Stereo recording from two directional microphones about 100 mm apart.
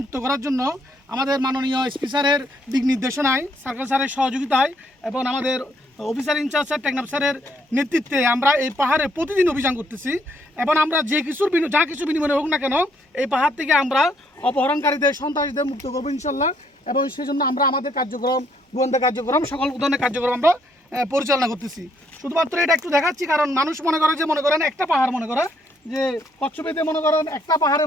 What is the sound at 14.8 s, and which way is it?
Speech, 30° left (ahead or behind).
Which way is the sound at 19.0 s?
60° left (ahead or behind).